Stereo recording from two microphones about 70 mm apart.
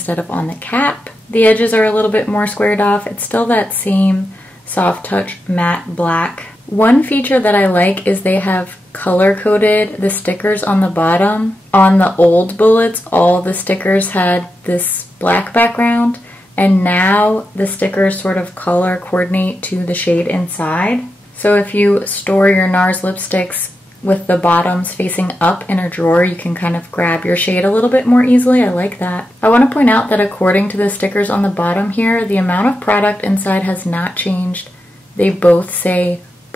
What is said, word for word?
instead of on the cap. The edges are a little bit more squared off. It's still that same soft touch matte black. One feature that I like is they have color coded the stickers on the bottom. On the old bullets, all the stickers had this black background, and now the stickers sort of color coordinate to the shade inside. So if you store your NARS lipsticks with the bottoms facing up in a drawer, you can kind of grab your shade a little bit more easily. I like that. I want to point out that according to the stickers on the bottom here, the amount of product inside has not changed. They both say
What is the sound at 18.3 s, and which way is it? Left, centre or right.
Speech, left.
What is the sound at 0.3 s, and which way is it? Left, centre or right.
Speech, left.